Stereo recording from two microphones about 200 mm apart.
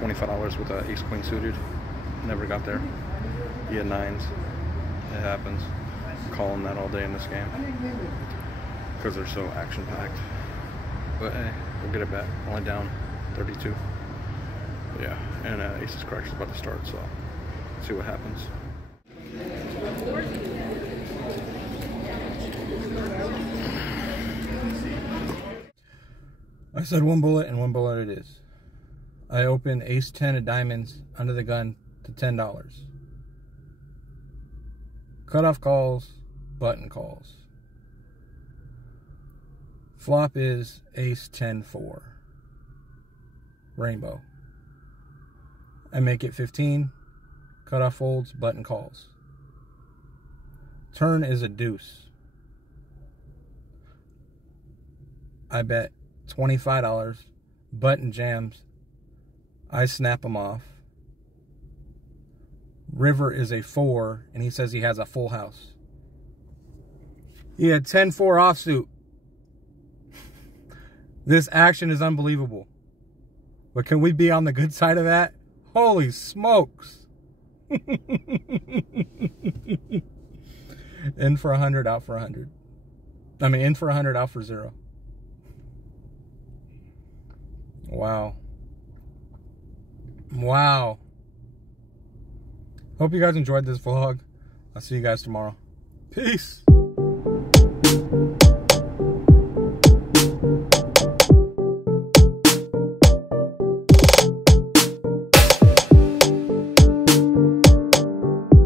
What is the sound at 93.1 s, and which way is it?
Speech, 20° right (ahead or behind).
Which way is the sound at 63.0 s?
15° right (ahead or behind).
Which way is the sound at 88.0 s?
20° right (ahead or behind).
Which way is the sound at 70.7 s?
15° right (ahead or behind).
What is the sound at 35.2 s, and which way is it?
A man's voice, 20° right (ahead or behind).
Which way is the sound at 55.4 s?
20° right (ahead or behind).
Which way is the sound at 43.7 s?
20° right (ahead or behind).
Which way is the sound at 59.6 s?
20° right (ahead or behind).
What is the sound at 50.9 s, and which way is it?
Speech, 20° right (ahead or behind).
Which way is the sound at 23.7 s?
10° right (ahead or behind).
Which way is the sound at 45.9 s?
20° right (ahead or behind).